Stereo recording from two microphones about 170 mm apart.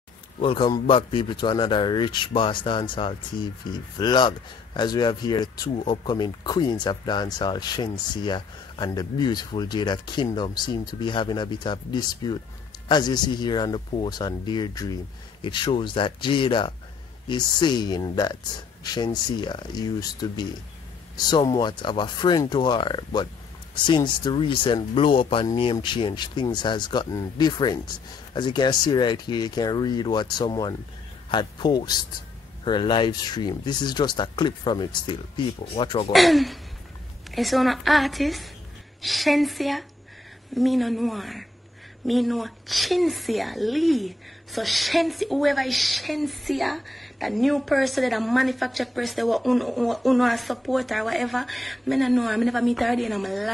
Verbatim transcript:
Welcome back, people, to another Rich Boss Dancehall T V vlog. As we have here two upcoming queens of dancehall, Shenseea and the beautiful Jada Kingdom, seem to be having a bit of dispute. As you see here on the post on Dear Dream, it shows that Jada is saying that Shenseea used to be somewhat of a friend to her, but since the recent blow up and name change, things has gotten different. As you can see right here, you can read what someone had posted her live stream. This is just a clip from it still. People, watch what going on. It's on an artist, Shenseea, me no know her. Me know Shenseea Lee. So Shenseea, whoever is Shenseea, the new person, the manufactured person, that will un, un, un, support or whatever, me no know her. I never meet her in my life.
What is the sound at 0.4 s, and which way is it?
Speech, 30° left (ahead or behind).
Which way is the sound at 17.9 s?
25° left (ahead or behind).